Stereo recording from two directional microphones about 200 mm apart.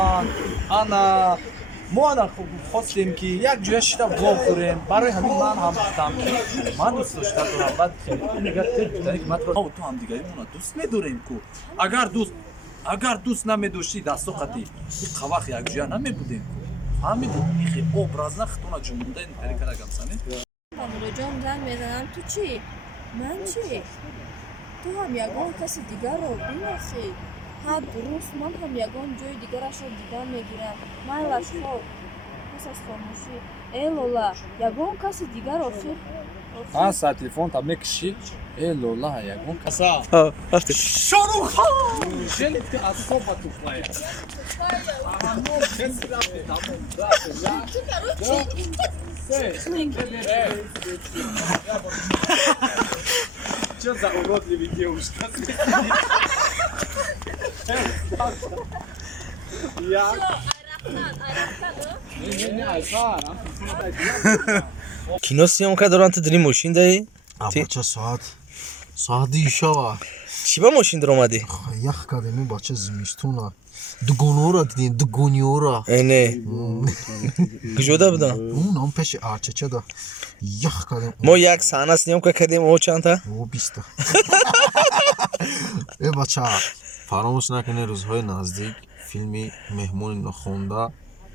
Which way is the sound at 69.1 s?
35° right (ahead or behind).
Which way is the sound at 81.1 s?
35° right (ahead or behind).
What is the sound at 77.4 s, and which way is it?
Speech, 40° right (ahead or behind).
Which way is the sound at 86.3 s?
30° right (ahead or behind).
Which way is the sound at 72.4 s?
10° right (ahead or behind).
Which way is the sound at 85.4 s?
10° right (ahead or behind).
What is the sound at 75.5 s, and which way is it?
Speech, 35° right (ahead or behind).